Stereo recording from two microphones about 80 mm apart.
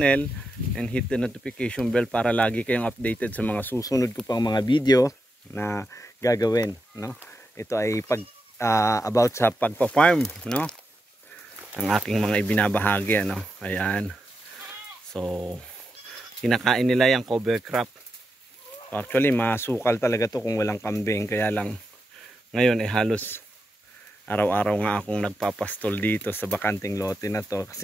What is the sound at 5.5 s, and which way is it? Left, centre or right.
Speech, left.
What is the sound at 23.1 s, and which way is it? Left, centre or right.
Speech, left.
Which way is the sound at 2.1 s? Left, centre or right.
Centre.